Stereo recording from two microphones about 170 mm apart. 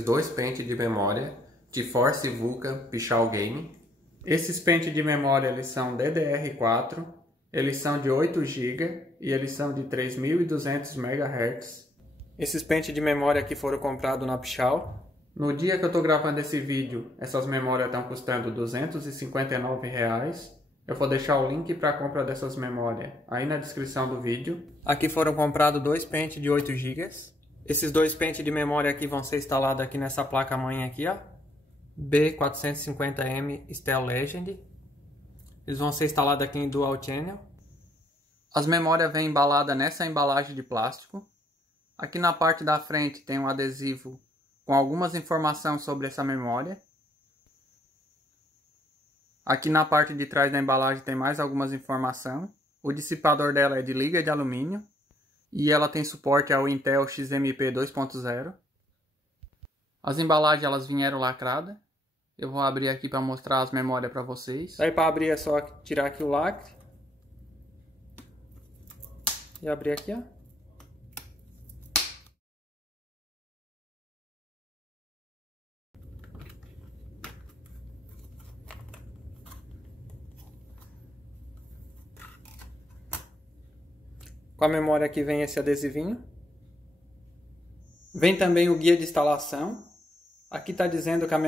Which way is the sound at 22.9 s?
20° right (ahead or behind).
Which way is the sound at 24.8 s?
15° left (ahead or behind).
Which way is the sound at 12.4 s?
Centre (ahead or behind).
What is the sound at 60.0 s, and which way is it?
Speech, 25° right (ahead or behind).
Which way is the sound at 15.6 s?
20° right (ahead or behind).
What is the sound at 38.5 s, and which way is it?
Speech, 20° right (ahead or behind).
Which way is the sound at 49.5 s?
20° right (ahead or behind).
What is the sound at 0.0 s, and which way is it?
Speech, 20° right (ahead or behind).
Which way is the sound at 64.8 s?
Centre (ahead or behind).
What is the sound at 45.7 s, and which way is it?
Speech, 20° right (ahead or behind).